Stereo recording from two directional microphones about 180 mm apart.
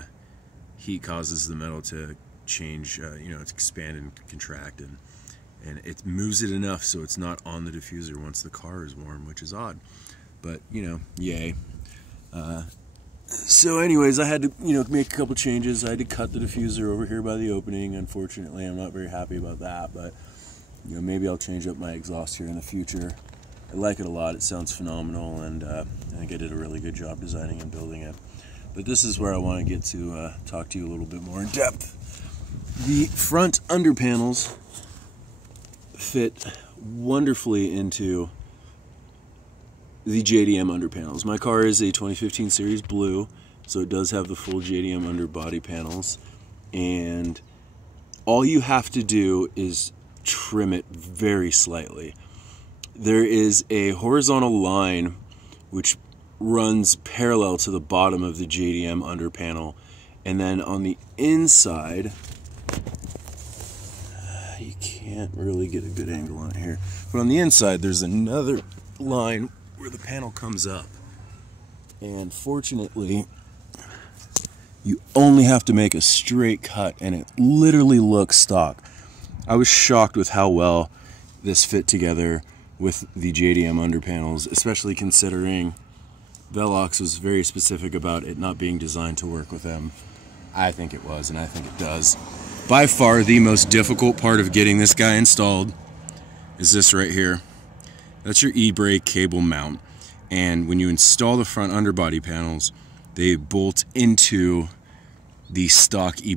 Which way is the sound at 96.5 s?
25° right (ahead or behind).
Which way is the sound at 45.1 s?
Centre (ahead or behind).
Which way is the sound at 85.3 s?
40° right (ahead or behind).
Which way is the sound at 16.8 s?
15° right (ahead or behind).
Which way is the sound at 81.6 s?
30° right (ahead or behind).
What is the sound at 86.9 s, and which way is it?
Speech, 45° right (ahead or behind).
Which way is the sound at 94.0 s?
45° right (ahead or behind).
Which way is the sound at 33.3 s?
5° left (ahead or behind).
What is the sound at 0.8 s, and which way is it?
Speech, 5° left (ahead or behind).